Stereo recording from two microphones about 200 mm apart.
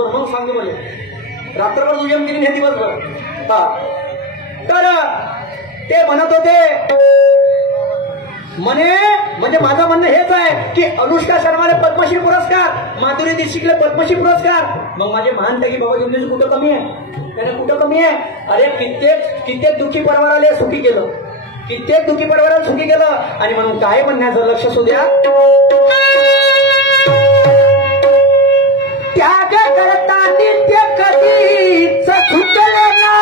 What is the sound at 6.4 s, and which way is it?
A man's voice, 60° left (ahead or behind).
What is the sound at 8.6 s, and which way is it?
A man's voice, 60° left (ahead or behind).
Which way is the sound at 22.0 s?
60° left (ahead or behind).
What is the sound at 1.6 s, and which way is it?
A man's voice, 60° left (ahead or behind).